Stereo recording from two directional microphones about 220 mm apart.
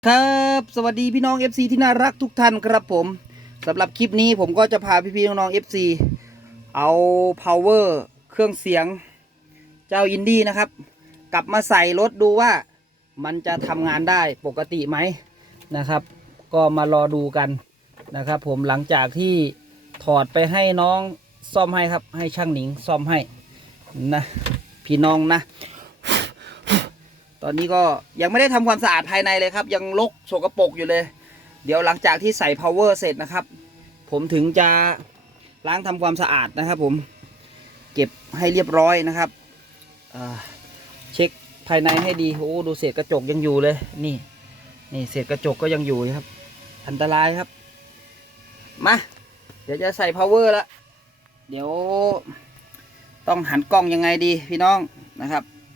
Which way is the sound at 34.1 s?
25° right (ahead or behind).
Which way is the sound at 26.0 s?
50° right (ahead or behind).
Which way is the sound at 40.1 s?
5° right (ahead or behind).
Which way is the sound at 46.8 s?
25° right (ahead or behind).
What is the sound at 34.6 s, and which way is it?
Speech, 40° right (ahead or behind).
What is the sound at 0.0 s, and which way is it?
Speech, 5° right (ahead or behind).